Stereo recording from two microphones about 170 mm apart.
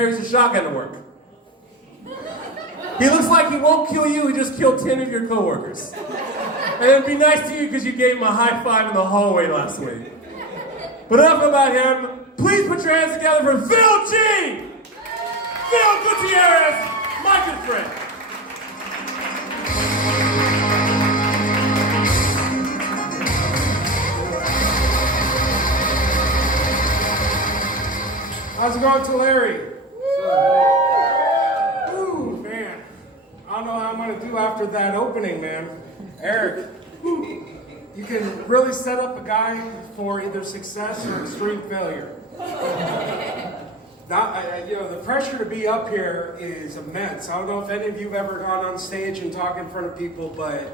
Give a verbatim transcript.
carries a shotgun to work. He looks like he won't kill you, he just killed ten of your coworkers. And it'd be nice to you because you gave him a high five in the hallway last week. But enough about him. Please put your hands together for Phil G! Phil Gutierrez, my good friend. How's it going to Larry? Ooh, man. I don't know how I'm going to do after that opening, man. Eric, you can really set up a guy for either success or extreme failure. Not, I, you know, the pressure to be up here is immense. I don't know if any of you have ever gone on stage and talked in front of people, but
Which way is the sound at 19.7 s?
55° left (ahead or behind).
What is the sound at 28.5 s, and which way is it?
A man's voice, 55° left (ahead or behind).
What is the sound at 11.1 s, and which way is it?
A man's voice, 55° left (ahead or behind).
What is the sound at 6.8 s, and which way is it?
A man's voice, 55° left (ahead or behind).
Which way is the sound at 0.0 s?
55° left (ahead or behind).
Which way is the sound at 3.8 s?
50° left (ahead or behind).